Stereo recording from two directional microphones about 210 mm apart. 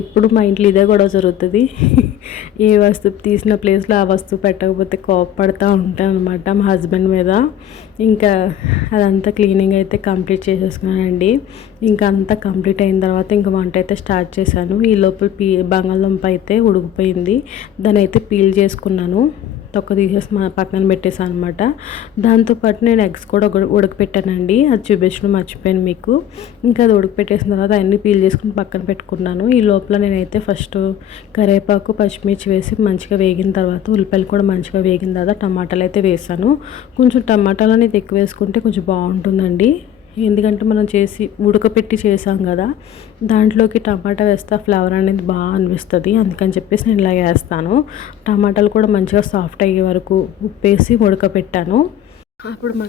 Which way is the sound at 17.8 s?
35° left (ahead or behind).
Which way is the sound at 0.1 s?
40° left (ahead or behind).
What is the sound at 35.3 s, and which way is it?
A woman's voice, 35° left (ahead or behind).